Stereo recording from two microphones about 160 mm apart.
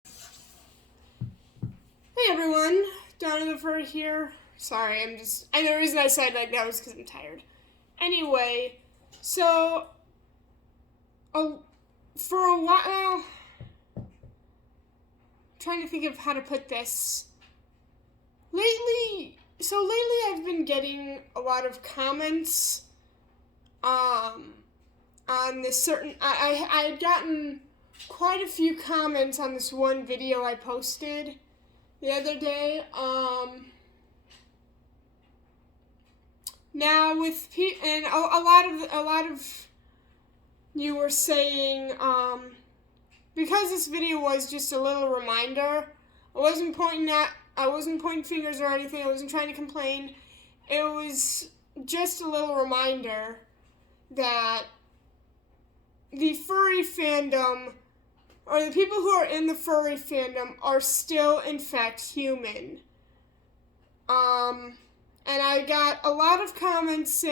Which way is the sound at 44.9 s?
20° right (ahead or behind).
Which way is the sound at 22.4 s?
20° right (ahead or behind).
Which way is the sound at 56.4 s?
20° right (ahead or behind).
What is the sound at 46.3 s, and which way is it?
Speech, 25° right (ahead or behind).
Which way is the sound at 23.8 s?
20° right (ahead or behind).